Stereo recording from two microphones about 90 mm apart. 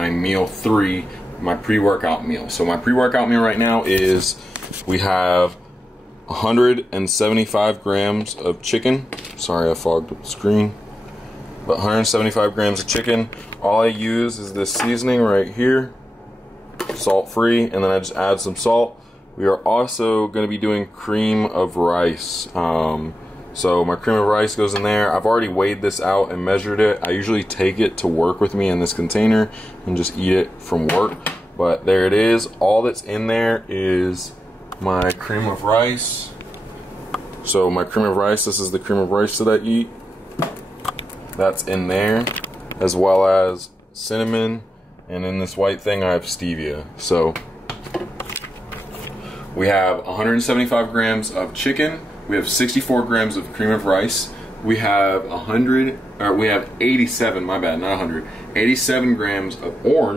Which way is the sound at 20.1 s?
10° left (ahead or behind).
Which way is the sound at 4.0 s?
Centre (ahead or behind).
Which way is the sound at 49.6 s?
5° left (ahead or behind).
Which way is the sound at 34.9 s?
15° left (ahead or behind).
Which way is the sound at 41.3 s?
5° right (ahead or behind).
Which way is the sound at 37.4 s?
10° right (ahead or behind).